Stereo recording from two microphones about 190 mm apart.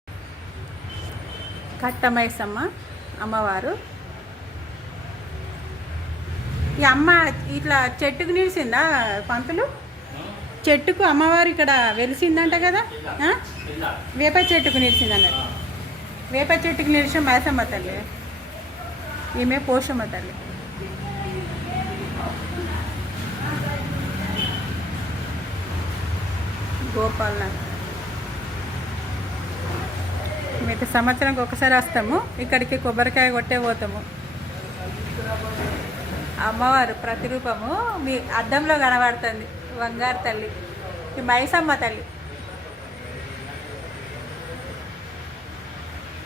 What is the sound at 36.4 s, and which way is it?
A woman's voice, 5° right (ahead or behind).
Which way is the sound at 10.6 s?
25° right (ahead or behind).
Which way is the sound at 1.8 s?
20° right (ahead or behind).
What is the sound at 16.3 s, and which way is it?
A woman's voice, 15° right (ahead or behind).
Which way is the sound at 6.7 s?
15° right (ahead or behind).